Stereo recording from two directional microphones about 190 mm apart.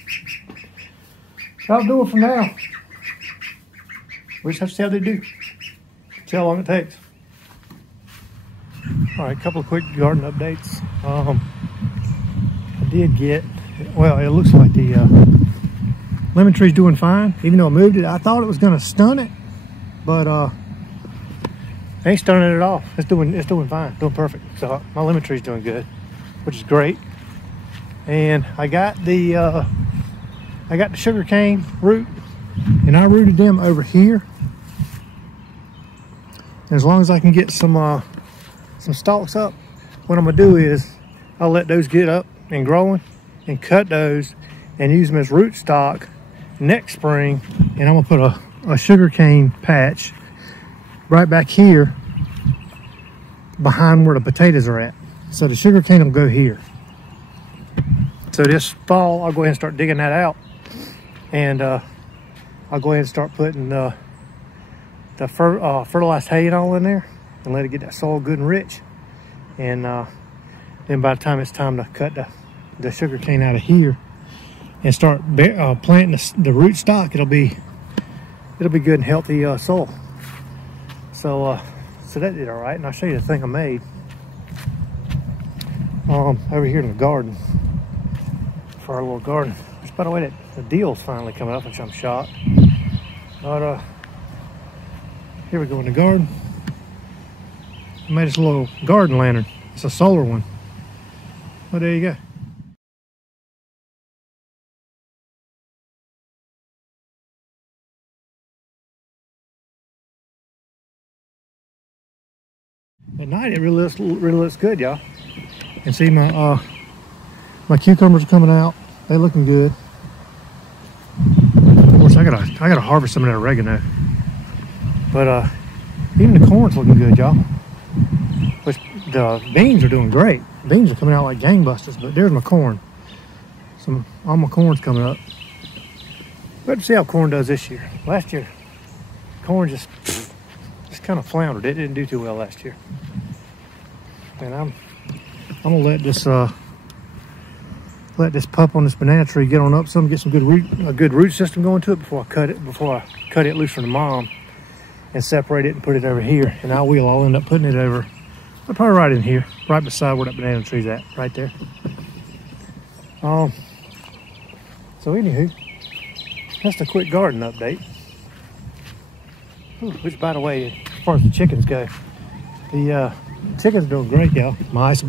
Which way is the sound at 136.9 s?
15° right (ahead or behind).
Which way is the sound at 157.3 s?
30° left (ahead or behind).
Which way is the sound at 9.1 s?
Centre (ahead or behind).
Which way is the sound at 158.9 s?
5° left (ahead or behind).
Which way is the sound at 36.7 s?
30° left (ahead or behind).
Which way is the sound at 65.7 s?
10° right (ahead or behind).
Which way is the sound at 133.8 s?
20° left (ahead or behind).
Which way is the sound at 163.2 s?
20° right (ahead or behind).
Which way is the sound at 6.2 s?
5° right (ahead or behind).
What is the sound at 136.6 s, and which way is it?
Speech, 5° right (ahead or behind).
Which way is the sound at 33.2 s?
30° left (ahead or behind).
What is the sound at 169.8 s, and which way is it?
Speech, centre (ahead or behind).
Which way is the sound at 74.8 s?
40° left (ahead or behind).